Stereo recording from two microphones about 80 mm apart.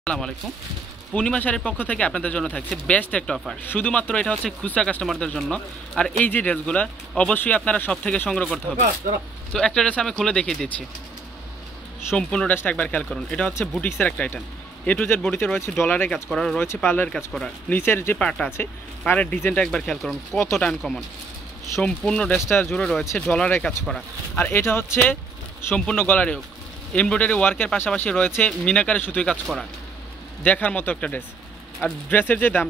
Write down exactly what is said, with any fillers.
আসসালামু আলাইকুম। পূর্ণিমা শাড়ির পক্ষ থেকে আপনাদের জন্য থাকছে বেস্ট একটা অফার, শুধুমাত্র এটা হচ্ছে খুচরা কাস্টমারদের জন্য। আর এই যে ড্রেসগুলো অবশ্যই আপনারা সব থেকে সংগ্রহ করতে হবে। তো একটা ড্রেস আমি খুলে দেখিয়ে দিচ্ছি, সম্পূর্ণ ড্রেসটা একবার খেয়াল করুন। এটা হচ্ছে বুটিক্সের একটা আইটেম, এ টু জেড বডিতে রয়েছে ডলারের কাজ করা, রয়েছে পার্লারের কাজ করা। নিচের যে পার্টটা আছে পাড়ের ডিজাইনটা একবার খেয়াল করুন, কতটা আনকমন। সম্পূর্ণ ড্রেসটা জুড়ে রয়েছে ডলারের কাজ করা। আর এটা হচ্ছে সম্পূর্ণ গলারে এমব্রয়ডারি ওয়ার্কের পাশাপাশি রয়েছে মিনাকারে সুতোয় কাজ করা, দেখার মতো একটা ড্রেস। আর ড্রেসের যে দাম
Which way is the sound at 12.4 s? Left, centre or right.
Left.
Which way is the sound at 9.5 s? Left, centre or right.
Centre.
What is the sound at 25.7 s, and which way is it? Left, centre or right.
Speech, centre.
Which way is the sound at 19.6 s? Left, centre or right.
Centre.